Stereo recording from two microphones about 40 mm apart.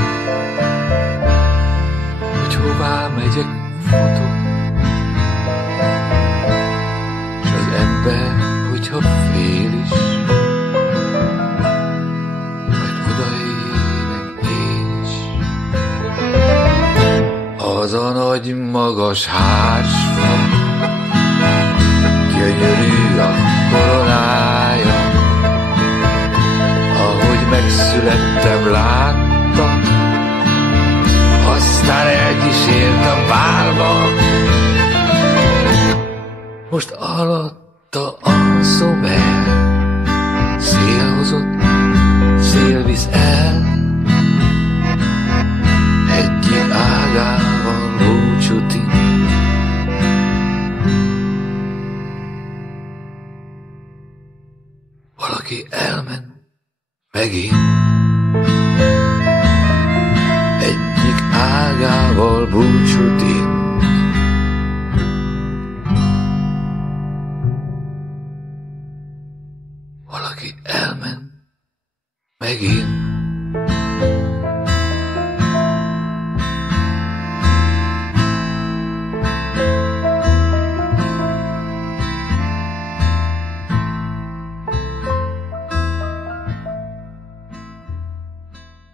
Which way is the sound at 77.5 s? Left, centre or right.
Centre.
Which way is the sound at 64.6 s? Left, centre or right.
Centre.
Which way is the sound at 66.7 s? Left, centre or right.
Centre.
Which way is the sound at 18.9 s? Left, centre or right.
Right.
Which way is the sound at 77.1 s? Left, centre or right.
Right.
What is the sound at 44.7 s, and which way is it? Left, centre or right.
Music, right.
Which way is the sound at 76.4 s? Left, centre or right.
Centre.